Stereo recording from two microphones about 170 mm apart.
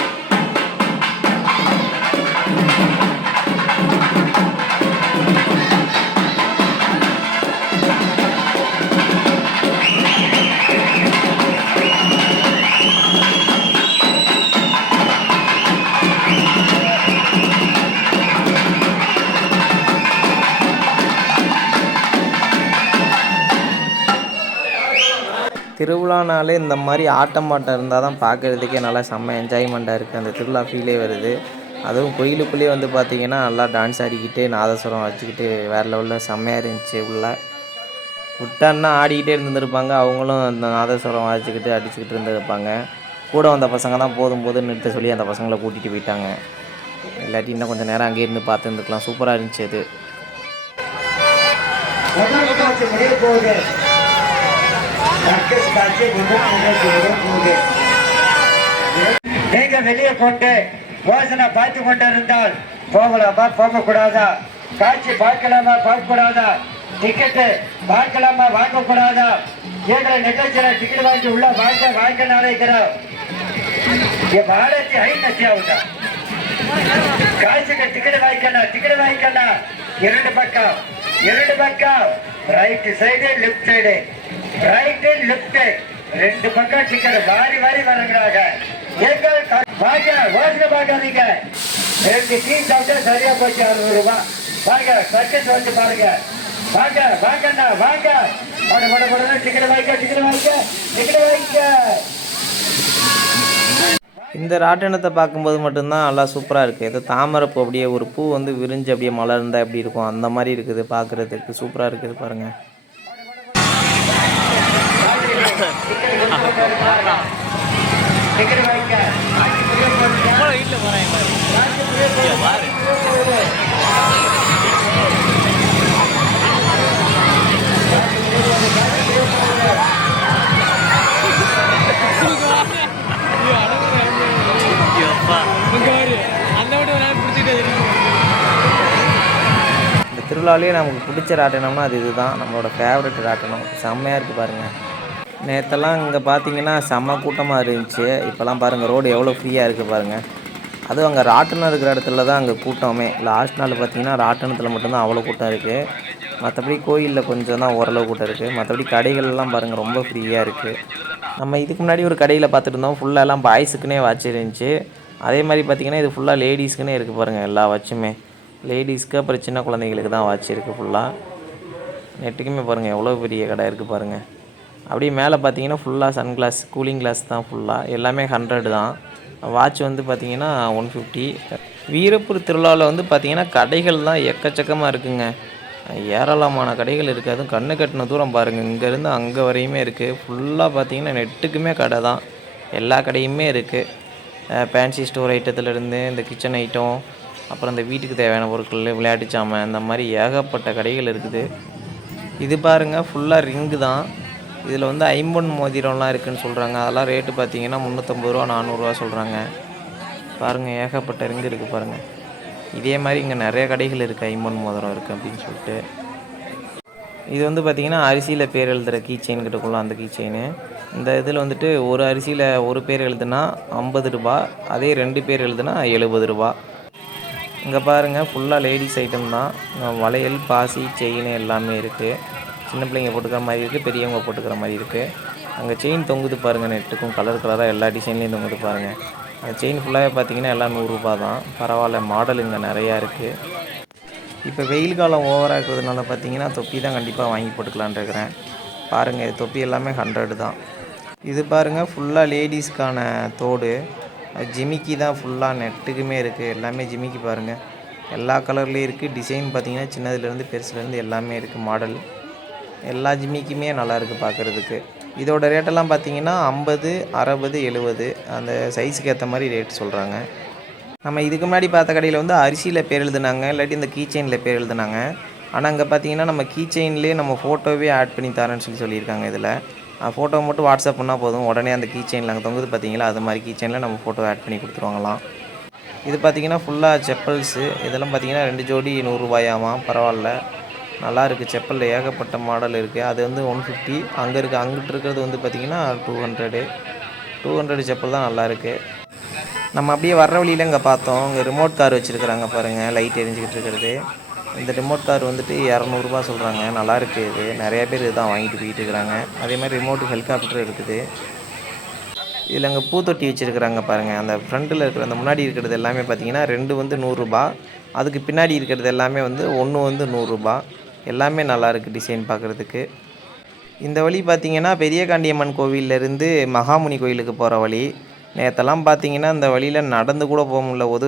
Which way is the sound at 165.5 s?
10° right (ahead or behind).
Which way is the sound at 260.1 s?
Centre (ahead or behind).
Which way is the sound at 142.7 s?
15° right (ahead or behind).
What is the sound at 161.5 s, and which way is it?
Speech, 15° right (ahead or behind).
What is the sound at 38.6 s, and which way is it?
Speech, 10° right (ahead or behind).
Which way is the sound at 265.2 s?
Centre (ahead or behind).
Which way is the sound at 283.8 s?
5° right (ahead or behind).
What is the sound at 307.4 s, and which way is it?
Speech, 5° right (ahead or behind).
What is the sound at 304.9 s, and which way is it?
Speech, 5° right (ahead or behind).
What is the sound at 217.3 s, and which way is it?
Speech, 15° right (ahead or behind).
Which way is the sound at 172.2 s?
10° right (ahead or behind).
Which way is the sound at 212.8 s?
5° right (ahead or behind).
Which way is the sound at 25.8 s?
20° right (ahead or behind).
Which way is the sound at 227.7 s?
15° right (ahead or behind).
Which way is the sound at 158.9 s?
15° right (ahead or behind).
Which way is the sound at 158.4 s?
5° left (ahead or behind).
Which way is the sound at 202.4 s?
Centre (ahead or behind).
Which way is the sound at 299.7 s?
5° right (ahead or behind).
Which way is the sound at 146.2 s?
10° right (ahead or behind).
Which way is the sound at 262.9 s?
Centre (ahead or behind).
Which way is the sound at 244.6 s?
5° right (ahead or behind).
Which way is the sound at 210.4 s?
5° right (ahead or behind).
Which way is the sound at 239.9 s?
15° right (ahead or behind).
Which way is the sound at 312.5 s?
5° right (ahead or behind).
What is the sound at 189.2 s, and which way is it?
Speech, 10° right (ahead or behind).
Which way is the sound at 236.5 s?
10° right (ahead or behind).